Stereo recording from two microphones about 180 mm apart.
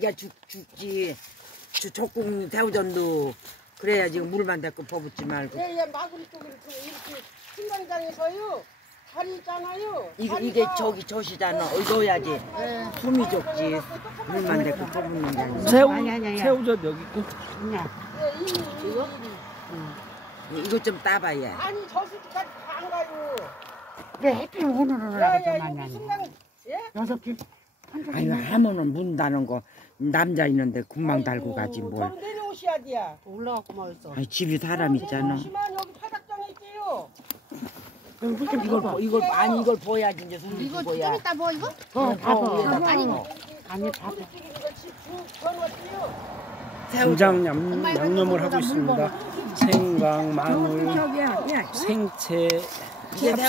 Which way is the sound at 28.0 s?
45° left (ahead or behind).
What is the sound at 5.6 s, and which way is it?
Speech, 25° left (ahead or behind).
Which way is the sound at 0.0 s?
55° left (ahead or behind).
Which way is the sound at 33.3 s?
35° right (ahead or behind).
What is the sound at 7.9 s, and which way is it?
Speech, 20° left (ahead or behind).